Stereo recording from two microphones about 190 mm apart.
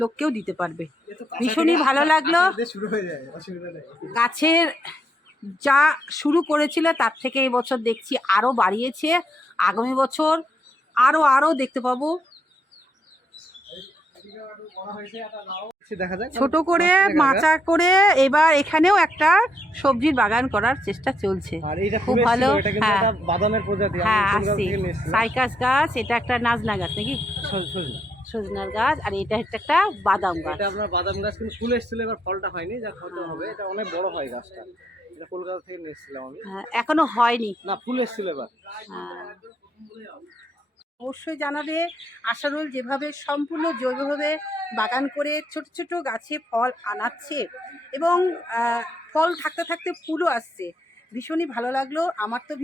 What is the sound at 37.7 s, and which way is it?
Speech, 30° right (ahead or behind).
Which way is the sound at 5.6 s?
Centre (ahead or behind).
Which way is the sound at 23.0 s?
35° right (ahead or behind).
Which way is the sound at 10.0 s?
10° left (ahead or behind).